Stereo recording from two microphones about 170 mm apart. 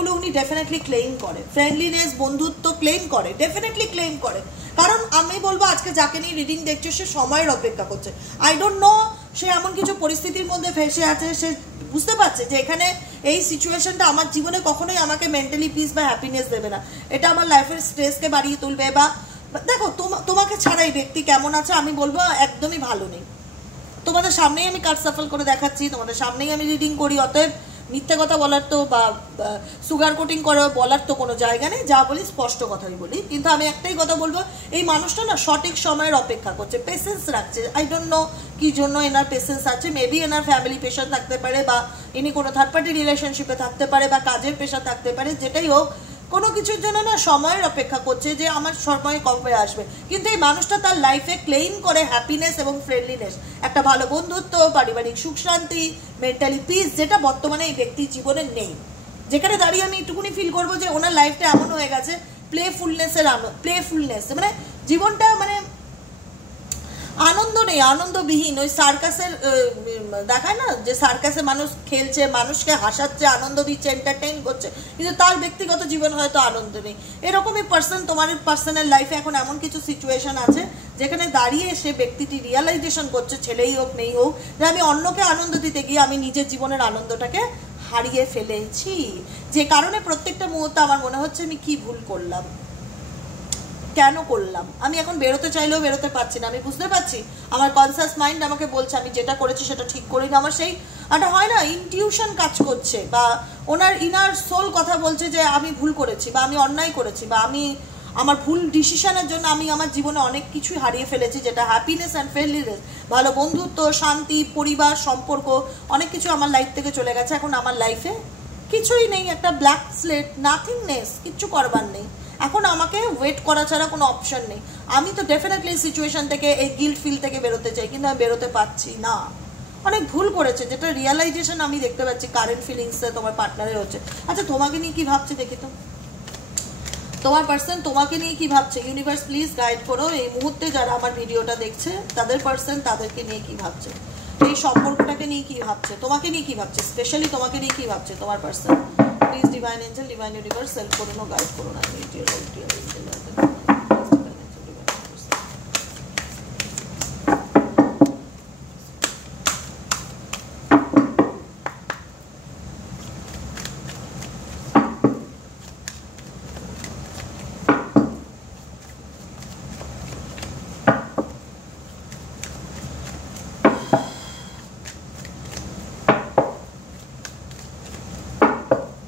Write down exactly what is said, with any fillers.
উনি definitely claim করে, friendliness বন্ধুত্ব ক্লেম করে, ডেফিনেটলি ক্লেম করে। কারণ আমি বলবো আজকে যাকে নিয়ে রিডিং দেখছে সে সময়ের অপেক্ষা করছে। আই ডোন্ট নো সে এমন কিছু পরিস্থিতির মধ্যে ফেসে আছে, সে বুঝতে পারছে যে এখানে এই সিচুয়েশনটা আমার জীবনে কখনোই আমাকে মেন্টালি পিস বা হ্যাপিনেস দেবে না, এটা আমার লাইফের স্ট্রেসকে বাড়িয়ে তুলবে। বা দেখো তোমাকে ছাড়া এই ব্যক্তি কেমন আছে আমি বলবো একদমই ভালো নেই। তোমাদের সামনেই আমি কার্ড সাফল করে দেখাচ্ছি, তোমাদের সামনেই আমি রিডিং করি, অতএব মিথ্যে কথা বলার তো বা সুগার কোটিং করে বলার তো কোনো জায়গা নেই, যা বলি স্পষ্ট কথাই বলি। কিন্তু আমি একটাই কথা বলবো, এই মানুষটা না সঠিক সময়ের অপেক্ষা করছে, পেশেন্স রাখছে। আই ডোন্ট নো কি জন্য এনার পেশেন্স আছে, মেবি এনার ফ্যামিলি প্রেশার থাকতে পারে, বা ইনি কোনো থার্ড পার্টি রিলেশনশিপে থাকতে পারে, বা কাজের প্রেশার থাকতে পারে, যেটাই হোক কোনো কিছুর জন্য না সময়ের অপেক্ষা করছে যে আমার সময় কবে আসবে। কিন্তু এই মানুষটা তার লাইফে ক্লেইম করে হ্যাপিনেস এবং ফ্রেন্ডলিনেস, একটা ভালো বন্ধুত্ব, পারিবারিক সুখ শান্তি, মেন্টালি পিস, যেটা বর্তমানে এই ব্যক্তির জীবনে নেই। যেখানে দাঁড়িয়ে আমি একটুকুনি ফিল করবো যে ওনার লাইফটা এমন হয়ে গেছে প্লেফুলনেসের প্লেফুলনেস, মানে জীবনটা মানে আনন্দ নেই, আনন্দবিহীন। ওই সার্কাসের দেখায় না যে সার্কাসে মানুষ খেলছে, মানুষকে হাসাচ্ছে, আনন্দ দিচ্ছে, এন্টারটেইন করছে, কিন্তু তার ব্যক্তিগত জীবন হয়তো আনন্দ নেই। এরকমই পার্সন তোমার পার্সোনাল লাইফে এখন এমন কিছু সিচুয়েশন আছে যেখানে দাঁড়িয়ে সে ব্যক্তিটি রিয়ালাইজেশন করছে, ছেলেই হোক মেয়েই হোক, যে আমি অন্যকে আনন্দ দিতে গিয়ে আমি নিজের জীবনের আনন্দটাকে হারিয়ে ফেলেছি, যে কারণে প্রত্যেকটা মুহূর্তে আমার মনে হচ্ছে আমি কি ভুল করলাম, কেন করলাম। আমি এখন বেরোতে চাইলেও বেরোতে পারছি না। আমি বুঝতে পারছি আমার কনসাস মাইন্ড আমাকে বলছে আমি যেটা করেছি সেটা ঠিক করি না। আমার সেই একটা হয় না ইনটিউশন কাজ করছে, বা ওনার ইনার সোল কথা বলছে যে আমি ভুল করেছি, বা আমি অন্যায় করেছি, বা আমি আমার ভুল ডিসিশনের জন্য আমি আমার জীবনে অনেক কিছুই হারিয়ে ফেলেছি, যেটা হ্যাপিনেস অ্যান্ড ফ্রেন্ডলিনেস, ভালো বন্ধুত্ব, শান্তি, পরিবার, সম্পর্ক, অনেক কিছু আমার লাইফ থেকে চলে গেছে। এখন আমার লাইফে কিছুই নেই, একটা ব্ল্যাক স্লেট, নাথিংনেস, কিচ্ছু করবার নেই। এখন আমাকে ওয়েট করা ছাড়া কোনো অপশন নেই। আমি তো ডেফিনেটলি এই সিচুয়েশন থেকে, এই গিল্ট ফিল থেকে বেরোতে চাই, কিন্তু আমি বেরোতে পারছি না। অনেক ভুল করেছে, যেটা রিয়ালাইজেশন আমি দেখতে পাচ্ছি কারেন্ট ফিলিংসে তোমার পার্টনারের হচ্ছে। আচ্ছা তোমাকে নিয়ে কি ভাবছে দেখি তো, তোমার পার্সন তোমাকে নিয়ে কি ভাবছে? ইউনিভার্স প্লিজ গাইড করো এই মুহূর্তে যারা আমার ভিডিওটা দেখছে, তাদের পার্সন তাদেরকে নিয়ে কি ভাবছে, এই সম্পর্কটাকে নিয়ে কি ভাবছে, তোমাকে নিয়ে কি ভাবছে, স্পেশালি তোমাকে নিয়ে কি ভাবছে তোমার person. Please divine Angel, divine universe help করুন ও গাইড করুন। আমি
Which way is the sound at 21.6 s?
30° right (ahead or behind).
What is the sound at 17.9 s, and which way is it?
A woman's voice, 40° right (ahead or behind).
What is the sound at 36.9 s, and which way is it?
A woman's voice, 30° right (ahead or behind).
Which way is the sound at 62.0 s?
35° right (ahead or behind).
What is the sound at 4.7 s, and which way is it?
A woman's voice, 45° right (ahead or behind).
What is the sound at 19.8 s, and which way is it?
A woman's voice, 45° right (ahead or behind).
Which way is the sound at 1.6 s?
40° right (ahead or behind).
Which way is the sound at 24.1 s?
30° right (ahead or behind).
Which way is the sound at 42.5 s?
30° right (ahead or behind).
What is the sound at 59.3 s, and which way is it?
A woman's voice, 35° right (ahead or behind).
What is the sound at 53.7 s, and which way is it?
A woman's voice, 30° right (ahead or behind).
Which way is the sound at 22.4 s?
35° right (ahead or behind).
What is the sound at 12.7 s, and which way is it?
A woman's voice, 40° right (ahead or behind).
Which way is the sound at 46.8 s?
25° right (ahead or behind).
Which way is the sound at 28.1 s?
35° right (ahead or behind).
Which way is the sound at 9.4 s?
30° right (ahead or behind).